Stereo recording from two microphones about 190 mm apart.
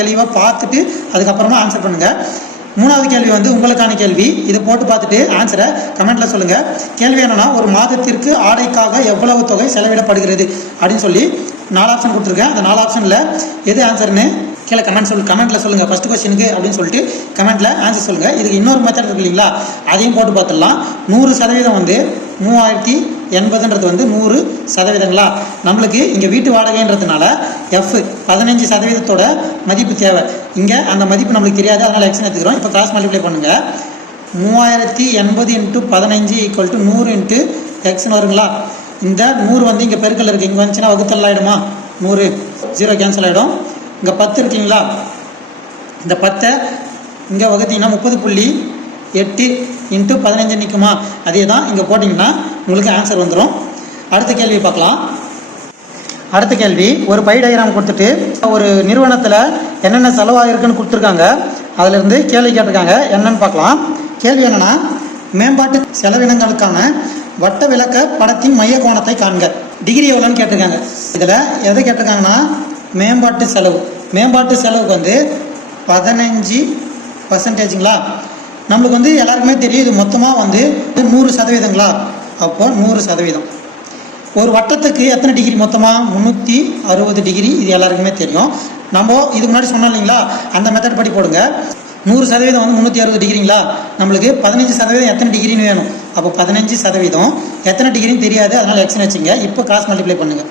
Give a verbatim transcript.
தெளிவாக பார்த்துட்டு அதுக்கப்புறமா ஆன்சர் பண்ணுங்கள். மூணாவது கேள்வி வந்து உங்களுக்கான கேள்வி. இதை போட்டு பார்த்துட்டு ஆன்சரை கமெண்ட்டில் சொல்லுங்கள். கேள்வி என்னென்னா, ஒரு மாதத்திற்கு ஆடைக்காக எவ்வளவு தொகை செலவிடப்படுகிறது அப்படின்னு சொல்லி நாலு ஆப்ஷன் கொடுத்துருக்கேன். அந்த நாலு ஆப்ஷனில் எது ஆன்சர்னு கீழே கமெண்ட் சொல்லு கமெண்ட்டில் சொல்லுங்கள். ஃபஸ்ட் கொஸ்டினுக்கு அப்படின்னு சொல்லிட்டு கமெண்ட்டில் ஆன்சர் சொல்லுங்கள். இதுக்கு இன்னொரு மெத்தட் இருக்கு இல்லைங்களா, அதையும் போட்டு பார்த்துடலாம். நூறு சதவீதம் வந்து மூவாயிரத்தி எண்பதுன்றது வந்து நூறு சதவீதங்களா. நம்மளுக்கு இங்கே வீட்டு வாடகைன்றதுனால எஃப் பதினஞ்சு சதவீதத்தோட மதிப்பு தேவை. இங்கே அந்த மதிப்பு நம்மளுக்கு தெரியாது, அதனால் எக்ஸ்ன்னு எடுத்துக்கிறோம். இப்போ கிராஸ் மல்டிப்ளை பண்ணுங்கள். மூவாயிரத்தி எண்பது இன்ட்டு பதினஞ்சு ஈக்குவல் டு நூறு இன்ட்டு எக்ஸ்ன்னு வருங்களா. இந்த நூறு வந்து இங்கே பெருக்கல் இருக்குது, இங்கே வந்துச்சுன்னா வகுத்தல் ஆகிடுமா, நூறு ஜீரோ கேன்சல் ஆகிடும். இங்கே பத்து இருக்குங்களா, இந்த பத்தை இங்கே வகுத்திங்கன்னா முப்பது புள்ளி எட்டு இன்ட்டு பதினஞ்சு நிற்குமா, அதே தான் இங்கே போட்டிங்கன்னா உங்களுக்கு ஆன்சர் வந்துடும். அடுத்த கேள்வி பார்க்கலாம். அடுத்த கேள்வி, ஒரு பை டயக்ராம் கொடுத்துட்டு ஒரு நிறுவனத்தில் என்னென்ன செலவாகிருக்குன்னு கொடுத்துருக்காங்க. அதிலிருந்து கேள்வி கேட்டிருக்காங்க, என்னன்னு பார்க்கலாம். கேள்வி என்னென்னா, மேம்பாட்டு செலவினங்களுக்கான வட்ட விளக்க படத்தின் மைய கோணத்தை காண்க. டிகிரி எவ்வளோன்னு கேட்டிருக்காங்க. இதில் எதை கேட்டிருக்காங்கன்னா, மேம்பாட்டு செலவு. மேம்பாட்டு செலவுக்கு வந்து பதினஞ்சு பர்சன்டேஜுங்களா. நம்மளுக்கு வந்து எல்லாருக்குமே தெரியும், இது மொத்தமாக வந்து நூறு சதவீதங்களா. அப்போ நூறு சதவீதம். ஒரு வட்டத்துக்கு எத்தனை டிகிரி மொத்தமாக, முந்நூற்றி அறுபது டிகிரி. இது எல்லாருக்குமே தெரியும். நம்ம இதுக்கு முன்னாடி சொன்னோம் இல்லைங்களா, அந்த மெத்தட் படி போடுங்க. நூறு சதவீதம் வந்து முந்நூற்றி அறுபது டிகிரிங்களா. நம்மளுக்கு பதினஞ்சு சதவீதம் எத்தனை டிகிரின்னு வேணும். அப்போ பதினஞ்சு சதவீதம் எத்தனை டிகிரின்னு தெரியாது, அதனால் எக்ஸ்ன்னு வச்சுங்க. இப்போ கிராஸ் மல்டிப்ளை பண்ணுங்கள்.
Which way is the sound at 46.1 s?
40° right (ahead or behind).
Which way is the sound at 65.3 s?
45° right (ahead or behind).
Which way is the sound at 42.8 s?
40° right (ahead or behind).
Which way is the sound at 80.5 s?
45° right (ahead or behind).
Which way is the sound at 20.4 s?
40° right (ahead or behind).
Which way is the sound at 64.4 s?
35° right (ahead or behind).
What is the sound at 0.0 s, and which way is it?
A man's voice, 50° right (ahead or behind).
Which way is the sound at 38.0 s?
40° right (ahead or behind).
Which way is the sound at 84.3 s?
40° right (ahead or behind).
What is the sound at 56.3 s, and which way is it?
Speech, 5° right (ahead or behind).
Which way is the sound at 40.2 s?
40° right (ahead or behind).